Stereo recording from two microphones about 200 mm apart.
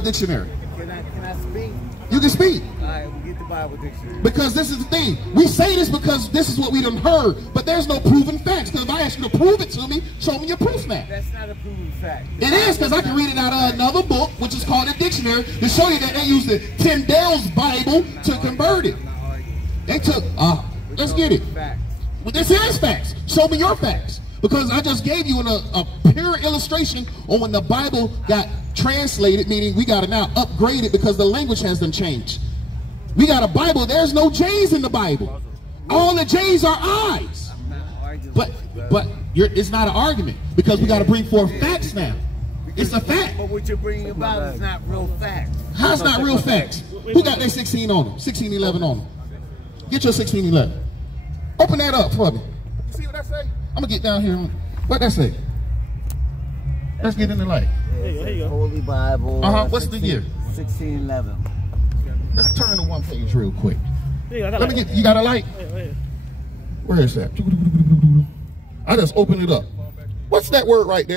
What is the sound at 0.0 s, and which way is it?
A man's voice, 15° left (ahead or behind).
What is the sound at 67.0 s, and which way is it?
A man's voice, 10° right (ahead or behind).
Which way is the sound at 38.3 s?
25° left (ahead or behind).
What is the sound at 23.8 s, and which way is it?
A man's voice, 25° left (ahead or behind).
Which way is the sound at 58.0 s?
10° left (ahead or behind).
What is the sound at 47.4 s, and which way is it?
Speech, 30° left (ahead or behind).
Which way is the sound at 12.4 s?
20° left (ahead or behind).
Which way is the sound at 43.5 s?
55° left (ahead or behind).